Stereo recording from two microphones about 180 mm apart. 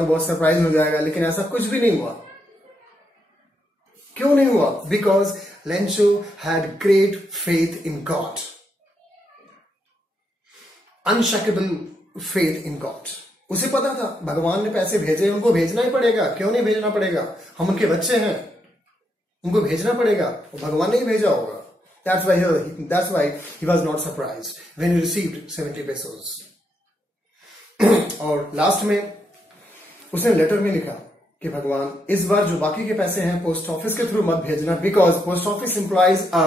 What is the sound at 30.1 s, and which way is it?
A man's voice, 10° left (ahead or behind).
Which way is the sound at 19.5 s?
Centre (ahead or behind).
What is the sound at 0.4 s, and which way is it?
Speech, 10° left (ahead or behind).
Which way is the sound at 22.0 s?
10° left (ahead or behind).